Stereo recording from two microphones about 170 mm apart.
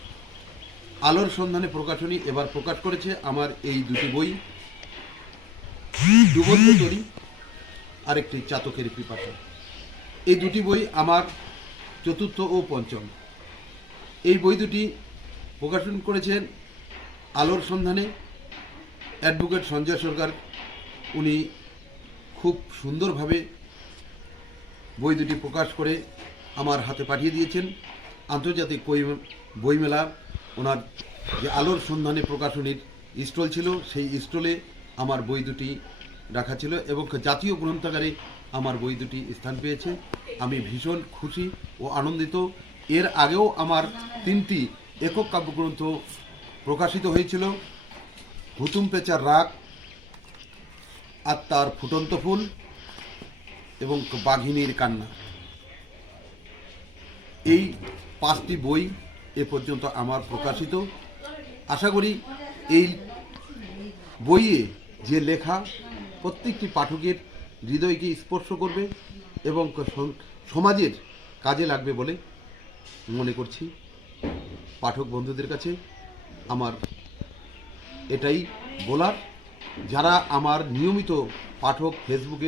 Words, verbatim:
আলোর সন্ধানে প্রকাশনী এবার প্রকাশ করেছে আমার এই দুটি বই, ডুবন্ত তরী আরেকটি চাতকের পিপাসা। এই দুটি বই আমার চতুর্থ ও পঞ্চম। এই বই দুটি প্রকাশন করেছেন আলোর সন্ধানে অ্যাডভোকেট সঞ্জয় সরকার। উনি খুব সুন্দরভাবে বই দুটি প্রকাশ করে আমার হাতে পাঠিয়ে দিয়েছেন। আন্তর্জাতিক বইমেলা ওনার যে আলোর সন্ধানে প্রকাশনীর স্টল ছিল, সেই স্টলে আমার বই দুটি রাখা ছিল এবং জাতীয় গ্রন্থাগারে আমার বই দুটি স্থান পেয়েছে। আমি ভীষণ খুশি ও আনন্দিত। এর আগেও আমার তিনটি একক কাব্যগ্রন্থ প্রকাশিত হয়েছিল, হুতুম পেঁচার রাগ, আত্মার ফুটন্ত ফুল এবং বাঘিনীর কান্না। এই পাঁচটি বই এ পর্যন্ত আমার প্রকাশিত। আশা করি এই বইয়ে যে লেখা প্রত্যেকটি পাঠকের হৃদয়কে স্পর্শ করবে এবং সমাজের কাজে লাগবে বলে মনে করছি। পাঠক বন্ধুদের কাছে আমার এটাই বলার, যারা আমার নিয়মিত পাঠক ফেসবুকে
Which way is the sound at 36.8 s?
35° right (ahead or behind).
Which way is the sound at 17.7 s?
35° right (ahead or behind).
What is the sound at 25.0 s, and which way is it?
A man's voice, 30° right (ahead or behind).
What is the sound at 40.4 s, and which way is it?
A man's voice, 20° right (ahead or behind).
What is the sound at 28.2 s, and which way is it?
A man's voice, 35° right (ahead or behind).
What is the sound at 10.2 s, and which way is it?
Speech, 40° right (ahead or behind).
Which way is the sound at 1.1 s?
20° right (ahead or behind).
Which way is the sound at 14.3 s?
40° right (ahead or behind).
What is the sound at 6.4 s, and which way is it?
Speech, 35° right (ahead or behind).